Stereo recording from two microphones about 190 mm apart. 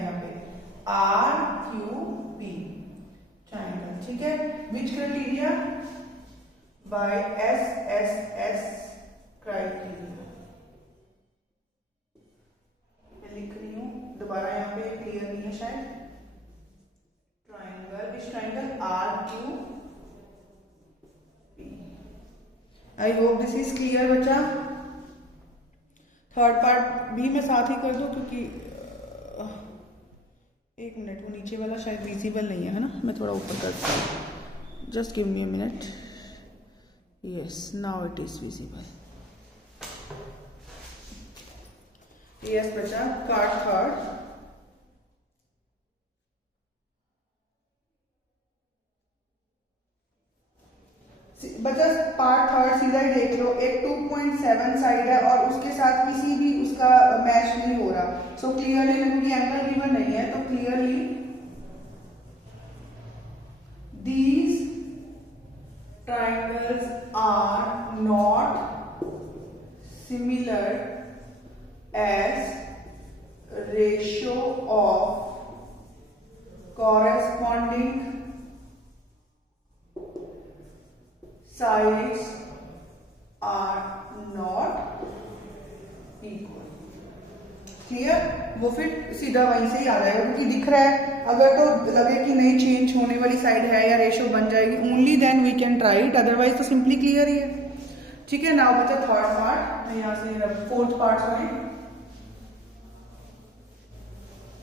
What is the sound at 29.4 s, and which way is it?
A woman's voice, 40° left (ahead or behind).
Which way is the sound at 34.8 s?
20° left (ahead or behind).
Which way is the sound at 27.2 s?
40° left (ahead or behind).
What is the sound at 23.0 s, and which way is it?
A woman's voice, 40° left (ahead or behind).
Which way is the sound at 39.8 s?
Centre (ahead or behind).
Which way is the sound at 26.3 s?
40° left (ahead or behind).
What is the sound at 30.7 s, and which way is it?
A woman's voice, 40° left (ahead or behind).